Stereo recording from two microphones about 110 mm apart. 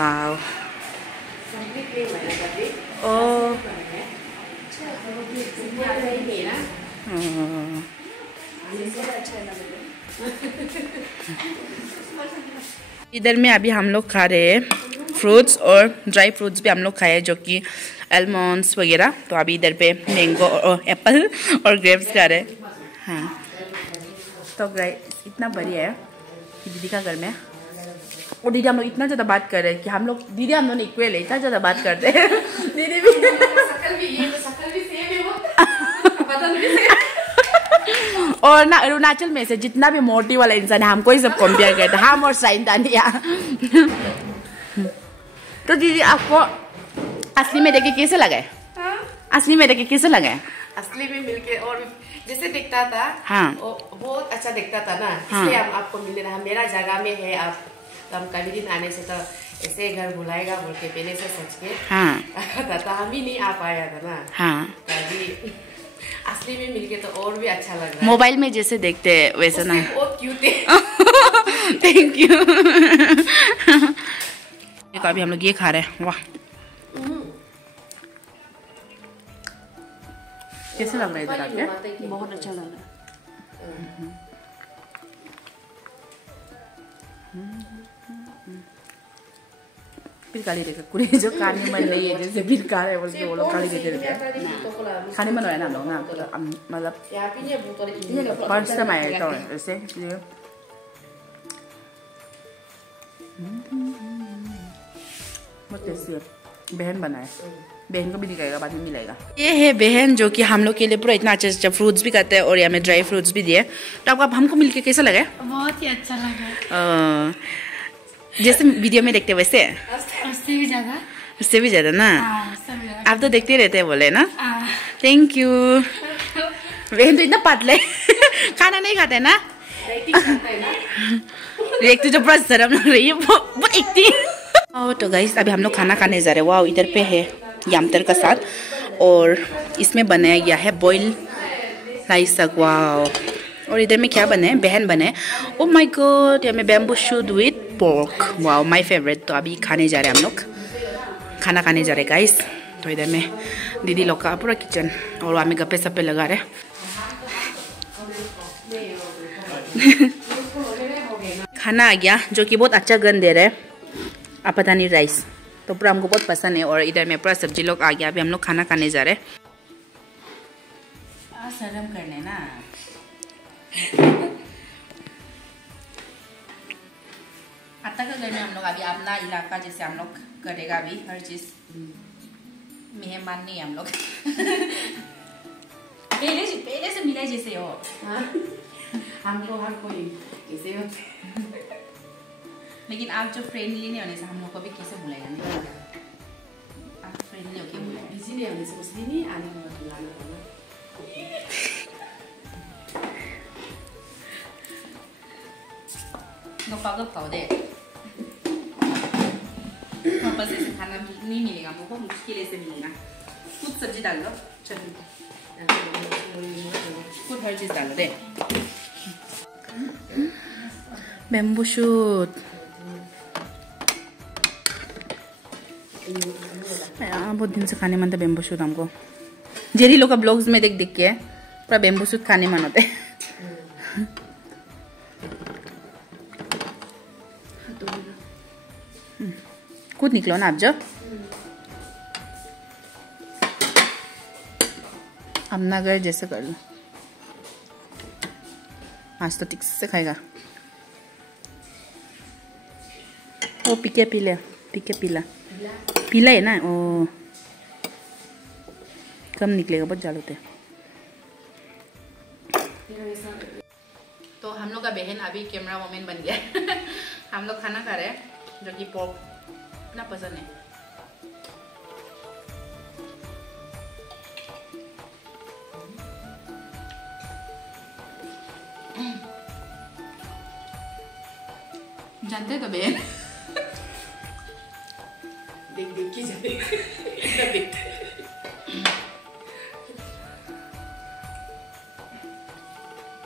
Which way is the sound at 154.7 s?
25° left (ahead or behind).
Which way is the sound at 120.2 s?
15° left (ahead or behind).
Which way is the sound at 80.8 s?
15° left (ahead or behind).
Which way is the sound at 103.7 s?
Centre (ahead or behind).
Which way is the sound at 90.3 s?
25° left (ahead or behind).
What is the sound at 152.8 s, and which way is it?
Speech, centre (ahead or behind).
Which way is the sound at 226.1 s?
20° right (ahead or behind).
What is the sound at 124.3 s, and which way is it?
A woman's voice, 10° left (ahead or behind).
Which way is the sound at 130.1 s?
25° left (ahead or behind).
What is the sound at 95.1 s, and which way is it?
A woman's voice, 30° left (ahead or behind).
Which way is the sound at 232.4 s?
30° right (ahead or behind).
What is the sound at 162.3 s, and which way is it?
Speech, 20° right (ahead or behind).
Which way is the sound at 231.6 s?
35° right (ahead or behind).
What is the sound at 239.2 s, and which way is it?
Music, 25° right (ahead or behind).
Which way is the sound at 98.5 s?
30° left (ahead or behind).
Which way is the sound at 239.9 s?
30° right (ahead or behind).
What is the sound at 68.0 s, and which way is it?
A woman's voice, centre (ahead or behind).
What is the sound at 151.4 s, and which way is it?
Speech, 5° left (ahead or behind).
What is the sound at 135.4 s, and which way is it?
Speech, 5° left (ahead or behind).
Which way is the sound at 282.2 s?
Centre (ahead or behind).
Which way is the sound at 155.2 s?
5° left (ahead or behind).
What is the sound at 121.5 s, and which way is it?
A woman's voice, centre (ahead or behind).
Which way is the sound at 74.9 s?
15° right (ahead or behind).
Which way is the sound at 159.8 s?
10° left (ahead or behind).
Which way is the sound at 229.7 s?
20° right (ahead or behind).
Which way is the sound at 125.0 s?
Centre (ahead or behind).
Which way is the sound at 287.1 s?
25° left (ahead or behind).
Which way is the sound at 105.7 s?
25° left (ahead or behind).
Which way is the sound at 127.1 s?
25° left (ahead or behind).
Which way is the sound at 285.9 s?
Centre (ahead or behind).